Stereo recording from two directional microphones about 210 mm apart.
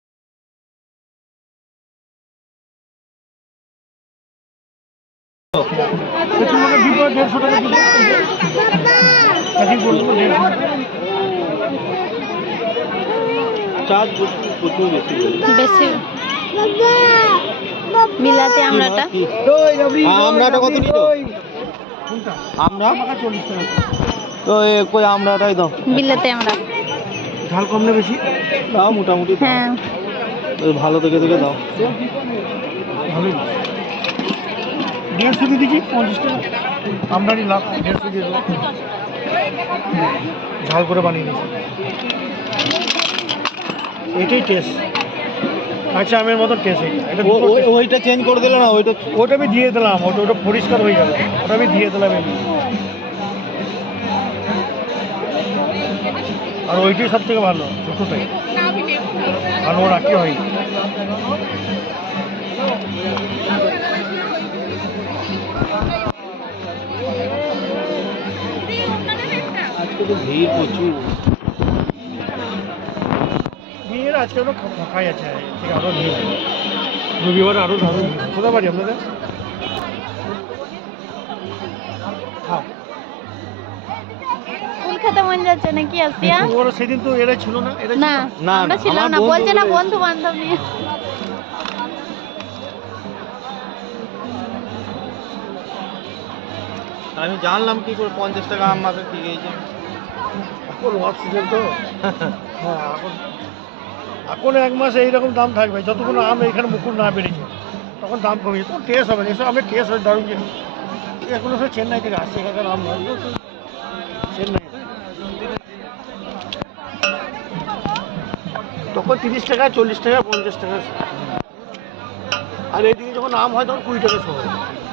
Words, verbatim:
বেশি মিলাতে আমরাটা আমরাটা কত নিল আমরা চল্লিশ টাকা তো কই আমরাটাই দাও মিলাতে আমরা ঝাল কম না বেশি দাও মোটামুটি হ্যাঁ ভালো থেকে থেকে দাও ভালো দেড়শো দিয়ে দিচ্ছি পঞ্চাশ টাকা আমরারই লাভ দেড়শো দিয়ে দেবো ঝাল করে বানিয়ে দিচ্ছি এটাই টেস্ট আচ্ছা আমের মতো টেস্ট এটা ওইটা চেঞ্জ করে দিলে না ওইটা ওটা আমি দিয়ে দিলাম ওটা ওটা পরিষ্কার হয়ে যাবে ওটা আমি দিয়ে দিলাম আর ওইটাই সব থেকে ভালো ছোটোটাই ভালো রাখি হয় আজকে তো ভিড় প্রচুর ভিড় আজকে তো ফাঁকাই আছে আরও ভিড় রবিবার আরও দারুণ কোথায় বাড়ি আপনাদের হ্যাঁ ফুল খেতে মন যাচ্ছে নাকি আসিয়া ওরা সেদিন তো এরা ছিল না এরা না আমরা ছিলাম না বলছে না বন্ধু বান্ধব নিয়ে আমি জানলাম কি করে পঞ্চাশ টাকা আম মাকে কি গেছে এখন অক্সিজেন তো হ্যাঁ এখন এখন এক মাসে এইরকম দাম থাকবে যতক্ষণ আম এখানে মুকুল না বেড়েছে তখন দাম কমে তখন টেস্ট হবে না এসব আমি টেস্ট হয় দারুণ জিনিস এখন সব চেন্নাই থেকে আসছে এখানকার আম নয় চেন্নাই তখন তিরিশ টাকা চল্লিশ টাকা পঞ্চাশ টাকা আর এইদিকে যখন আম হয় তখন কুড়ি টাকা শো হয়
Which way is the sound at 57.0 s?
5° right (ahead or behind).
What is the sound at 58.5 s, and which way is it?
Chatter, 50° right (ahead or behind).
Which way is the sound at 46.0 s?
10° right (ahead or behind).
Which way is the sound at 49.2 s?
5° right (ahead or behind).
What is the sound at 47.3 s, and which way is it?
Speech, 40° left (ahead or behind).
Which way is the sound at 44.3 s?
20° right (ahead or behind).